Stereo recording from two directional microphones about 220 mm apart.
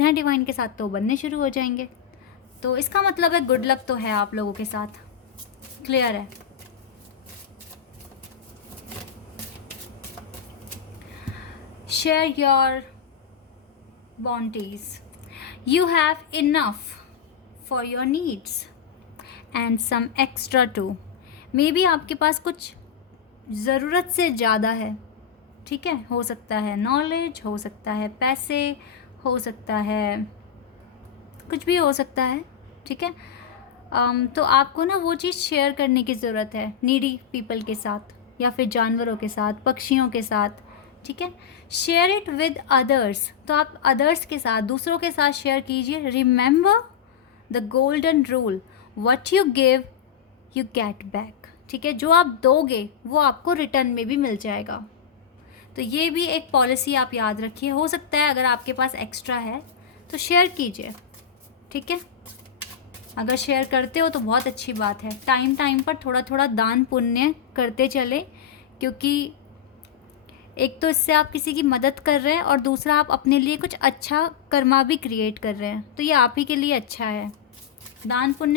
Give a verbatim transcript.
यहाँ डिवाइन के साथ तो बनने शुरू हो जाएंगे। तो इसका मतलब है गुड लक तो है आप लोगों के साथ, क्लियर है। Share your bounties. You have enough for your needs and some extra too. Maybe आपके पास कुछ ज़रूरत से ज़्यादा है, ठीक है। हो सकता है नॉलेज, हो सकता है पैसे, हो सकता है कुछ भी हो सकता है, ठीक है। um, तो आपको ना वो चीज़ शेयर करने की ज़रूरत है नीडी पीपल के साथ या फिर जानवरों के साथ, पक्षियों के साथ, ठीक है। शेयर इट विद अदर्स, तो आप अदर्स के साथ, दूसरों के साथ शेयर कीजिए। Remember the golden rule, what you give you get back, ठीक है। जो आप दोगे वो आपको रिटर्न में भी मिल जाएगा। तो ये भी एक पॉलिसी आप याद रखिए। हो सकता है अगर आपके पास एक्स्ट्रा है तो शेयर कीजिए, ठीक है। अगर शेयर करते हो तो बहुत अच्छी बात है। टाइम टाइम पर थोड़ा थोड़ा दान पुण्य करते चले, क्योंकि एक तो इससे आप किसी की मदद कर रहे हैं और दूसरा आप अपने लिए कुछ अच्छा कर्मा भी क्रिएट कर रहे हैं, तो ये आप ही के लिए अच्छा है। दान पुण्य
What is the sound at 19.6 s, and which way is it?
A woman's voice, 50° left (ahead or behind).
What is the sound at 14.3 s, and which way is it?
A woman's voice, 50° left (ahead or behind).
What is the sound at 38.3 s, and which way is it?
A woman's voice, 40° left (ahead or behind).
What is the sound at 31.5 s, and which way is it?
A woman's voice, 50° left (ahead or behind).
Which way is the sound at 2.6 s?
50° left (ahead or behind).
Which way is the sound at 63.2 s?
50° left (ahead or behind).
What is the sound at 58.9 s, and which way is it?
A woman's voice, 50° left (ahead or behind).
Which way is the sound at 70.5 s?
50° left (ahead or behind).